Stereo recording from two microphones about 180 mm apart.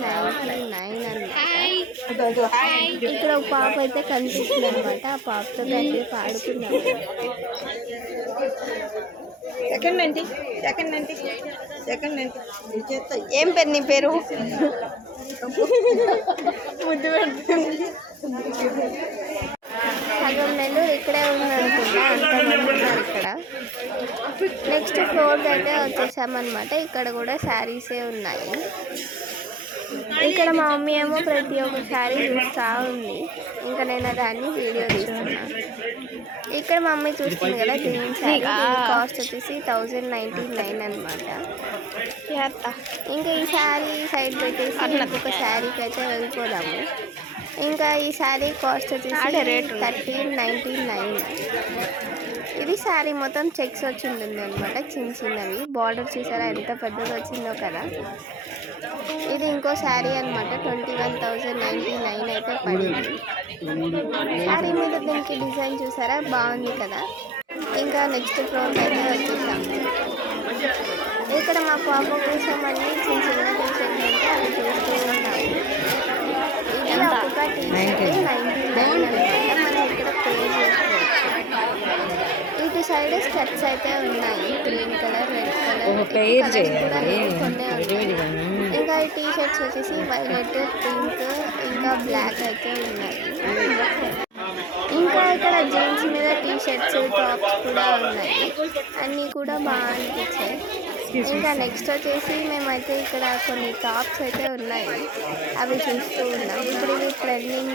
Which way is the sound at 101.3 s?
20° right (ahead or behind).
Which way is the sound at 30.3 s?
10° right (ahead or behind).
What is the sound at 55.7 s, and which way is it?
Speech, 15° right (ahead or behind).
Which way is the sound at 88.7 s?
20° right (ahead or behind).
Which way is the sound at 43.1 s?
20° right (ahead or behind).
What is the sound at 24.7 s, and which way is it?
Speech, 15° right (ahead or behind).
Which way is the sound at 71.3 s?
20° right (ahead or behind).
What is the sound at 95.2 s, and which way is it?
Speech, 20° right (ahead or behind).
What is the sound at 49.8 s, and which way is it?
Speech, 15° right (ahead or behind).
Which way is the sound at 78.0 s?
15° right (ahead or behind).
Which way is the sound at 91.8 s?
20° right (ahead or behind).